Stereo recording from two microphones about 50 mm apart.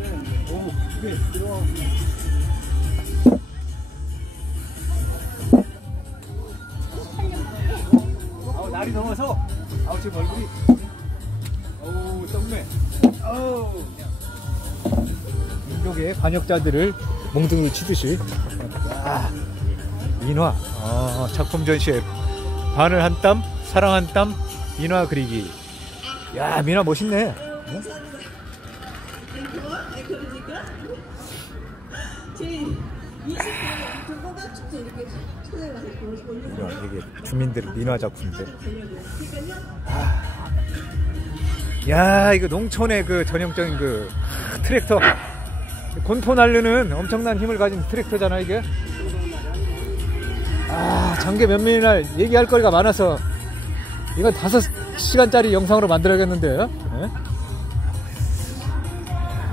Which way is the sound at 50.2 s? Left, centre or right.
Left.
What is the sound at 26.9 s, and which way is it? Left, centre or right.
Speech, left.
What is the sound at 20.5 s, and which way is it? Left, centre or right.
Speech, centre.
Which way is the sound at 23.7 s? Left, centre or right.
Centre.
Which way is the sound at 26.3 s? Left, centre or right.
Left.